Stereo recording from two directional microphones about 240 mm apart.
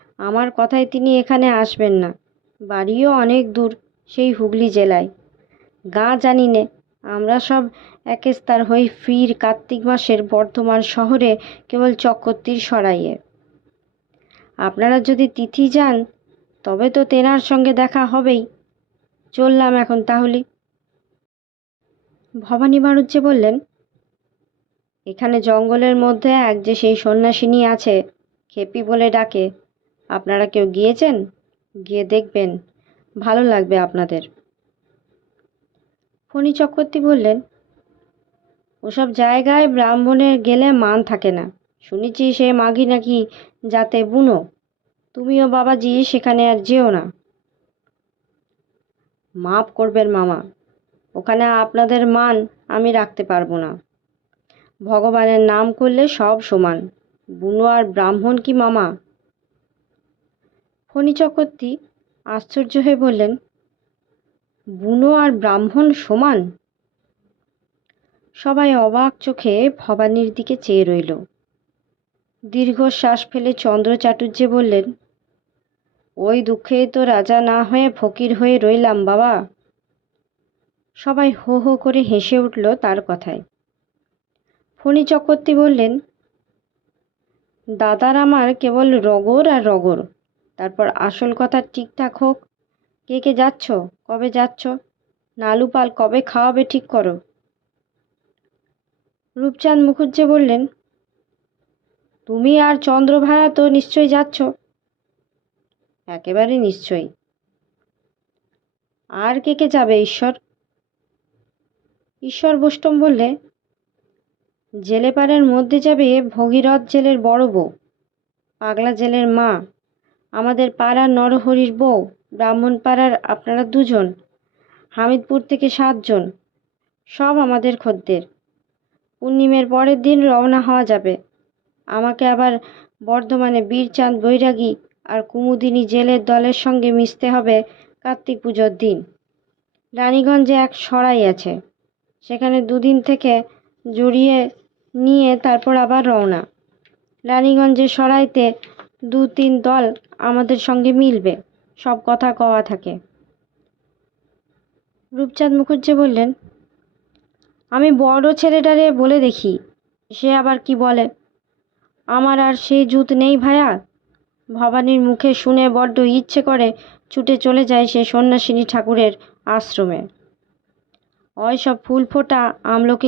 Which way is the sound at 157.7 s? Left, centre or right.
Right.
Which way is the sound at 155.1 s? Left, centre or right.
Right.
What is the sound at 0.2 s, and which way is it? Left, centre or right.
Speech, right.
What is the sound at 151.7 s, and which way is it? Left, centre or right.
Speech, right.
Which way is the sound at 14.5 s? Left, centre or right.
Right.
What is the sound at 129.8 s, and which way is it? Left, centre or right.
A woman's voice, right.